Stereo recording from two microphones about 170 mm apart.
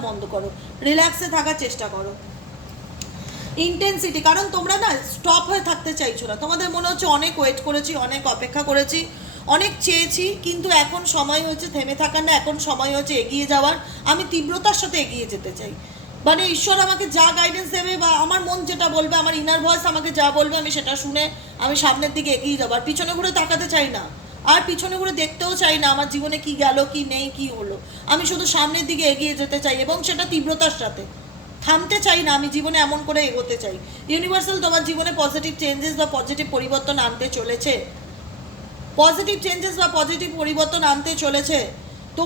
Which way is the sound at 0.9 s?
35° right (ahead or behind).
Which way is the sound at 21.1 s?
35° right (ahead or behind).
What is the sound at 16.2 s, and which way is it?
A woman's voice, 40° right (ahead or behind).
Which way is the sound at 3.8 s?
35° right (ahead or behind).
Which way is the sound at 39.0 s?
35° right (ahead or behind).